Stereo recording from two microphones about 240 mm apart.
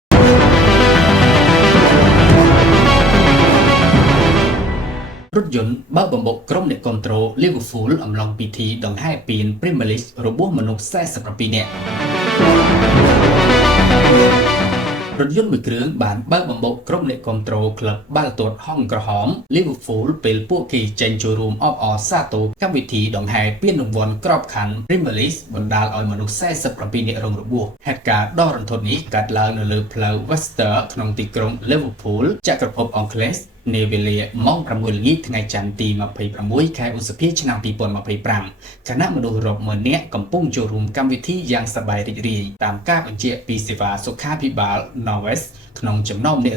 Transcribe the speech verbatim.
รถยนต์បើបំបុកក្រុមអ្នកគ្រប់គ្រង Liverpool អំឡុងពិធីដង្ហែពាន Premier League របស់មនុស្សสี่สิบเจ็ดនាក់រថយន្តមួយគ្រឿងបានបើកបំបុកក្រុមអ្នកគ្រប់គ្រងក្លឹបបាល់ទាត់ហង្សក្រហម Liverpool ពេលពួកគេចេញចូលរួមអបអរសាទរកម្មវិធីដង្ហែពានរង្វាន់ក្របខ័ណ្ឌ Premier League បណ្ដាលឲ្យមនុស្សสี่สิบเจ็ดនាក់រងរបួសហេតុការណ៍ដ៏រន្ធត់នេះកើតឡើងនៅលើផ្លូវ Wester ក្នុងទីក្រុង Liverpool ចក្រភពអង់គ្លេសនៅវេលាម៉ោងប្រាំមួយល្ងាចថ្ងៃច័ន្ទទីยี่สิบหกខែឧសភាឆ្នាំยี่สิบยี่สิบห้าគណៈមនុស្សរាប់ម៉ឺននាក់កំពុងចូលរួមកម្មវិធីយ៉ាងសប្បាយរីករាយតាមការបញ្ជាក់ពីសេវាសុខាភិបាល Norwest ក្នុងចំណោមអ្នក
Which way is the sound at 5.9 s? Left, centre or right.
Right.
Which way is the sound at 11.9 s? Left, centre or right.
Centre.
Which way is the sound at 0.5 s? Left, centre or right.
Centre.